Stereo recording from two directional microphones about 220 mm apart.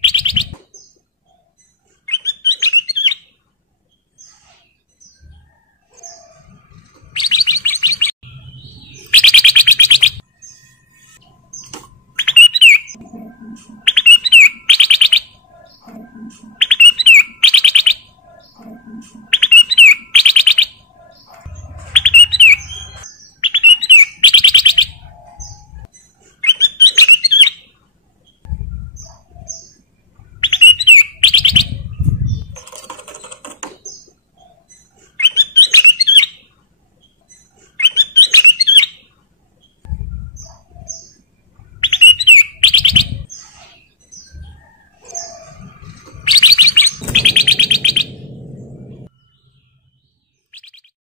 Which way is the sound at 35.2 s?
15° left (ahead or behind).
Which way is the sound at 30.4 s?
20° left (ahead or behind).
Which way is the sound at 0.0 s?
25° left (ahead or behind).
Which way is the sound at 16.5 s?
5° left (ahead or behind).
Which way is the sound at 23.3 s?
20° left (ahead or behind).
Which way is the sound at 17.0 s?
5° left (ahead or behind).